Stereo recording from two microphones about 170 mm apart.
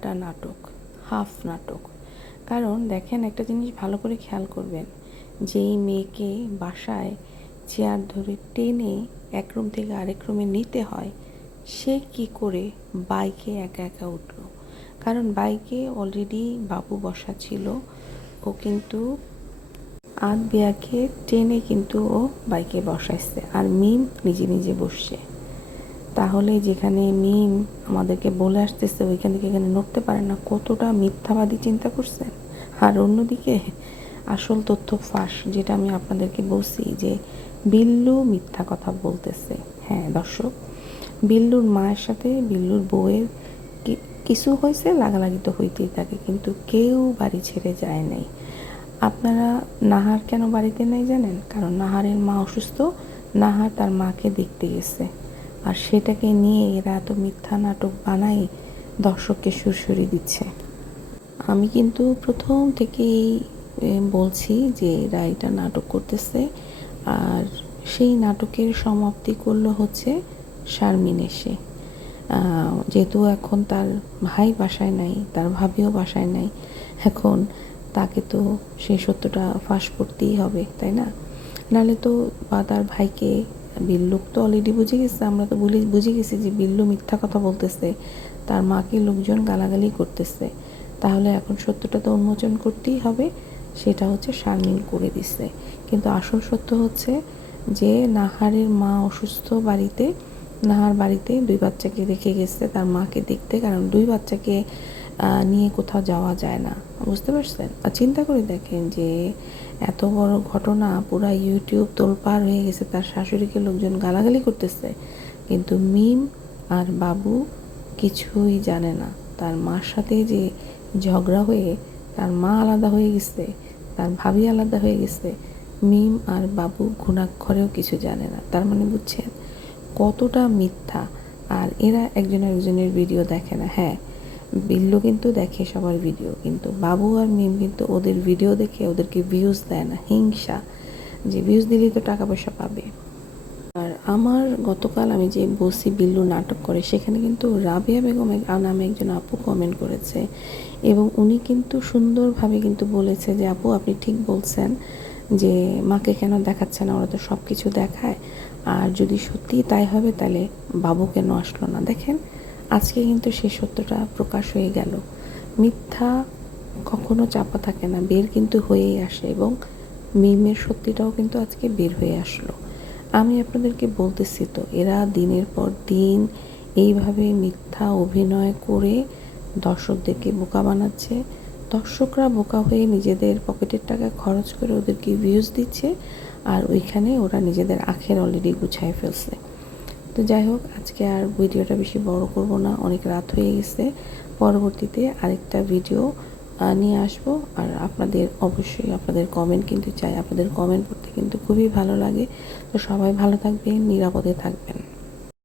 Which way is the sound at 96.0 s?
15° left (ahead or behind).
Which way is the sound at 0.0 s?
5° left (ahead or behind).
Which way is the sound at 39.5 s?
20° left (ahead or behind).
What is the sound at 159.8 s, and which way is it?
Speech, 20° left (ahead or behind).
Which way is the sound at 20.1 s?
10° left (ahead or behind).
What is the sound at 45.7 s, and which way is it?
A woman's voice, 15° left (ahead or behind).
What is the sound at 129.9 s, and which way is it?
A woman's voice, 25° left (ahead or behind).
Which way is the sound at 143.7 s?
15° left (ahead or behind).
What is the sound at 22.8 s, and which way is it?
Speech, 10° left (ahead or behind).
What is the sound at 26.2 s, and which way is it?
Speech, 15° left (ahead or behind).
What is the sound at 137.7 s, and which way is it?
Speech, 20° left (ahead or behind).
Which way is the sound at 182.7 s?
15° left (ahead or behind).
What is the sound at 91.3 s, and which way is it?
Speech, 20° left (ahead or behind).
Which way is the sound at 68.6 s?
20° left (ahead or behind).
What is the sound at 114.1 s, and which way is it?
A woman's voice, 20° left (ahead or behind).